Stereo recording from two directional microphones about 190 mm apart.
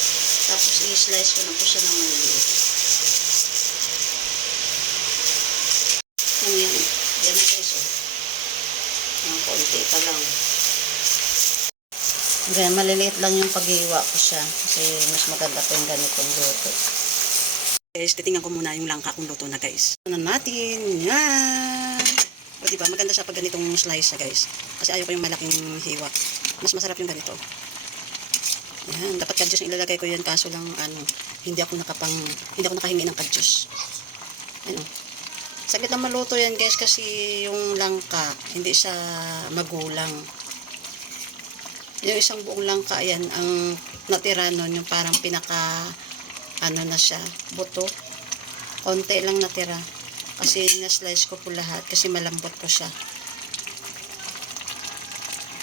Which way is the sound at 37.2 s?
20° right (ahead or behind).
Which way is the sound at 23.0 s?
10° right (ahead or behind).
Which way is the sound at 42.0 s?
20° right (ahead or behind).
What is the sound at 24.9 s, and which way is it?
Speech, 10° right (ahead or behind).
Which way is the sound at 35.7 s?
20° right (ahead or behind).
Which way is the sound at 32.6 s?
20° right (ahead or behind).